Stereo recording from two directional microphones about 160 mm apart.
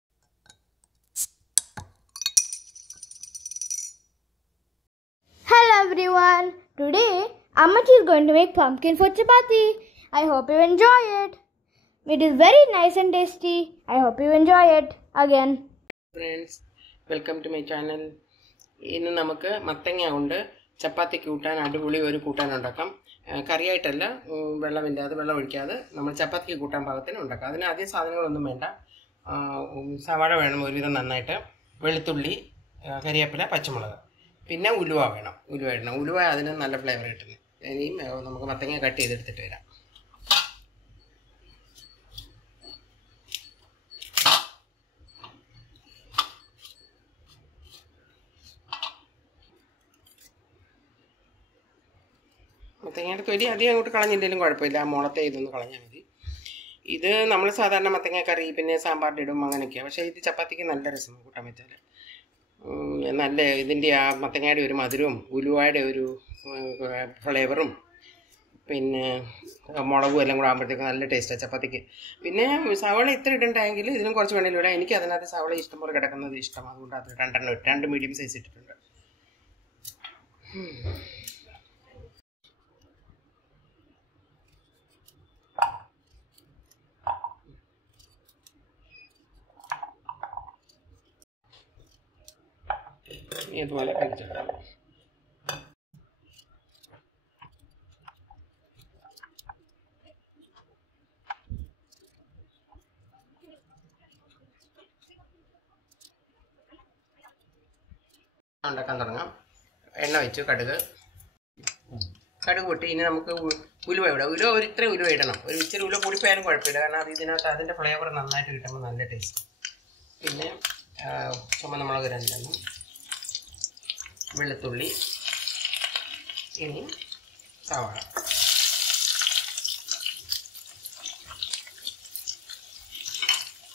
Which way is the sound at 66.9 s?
50° right (ahead or behind).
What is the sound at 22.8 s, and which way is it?
Speech, 45° right (ahead or behind).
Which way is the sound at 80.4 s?
55° right (ahead or behind).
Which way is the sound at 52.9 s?
40° right (ahead or behind).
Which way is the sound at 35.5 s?
30° right (ahead or behind).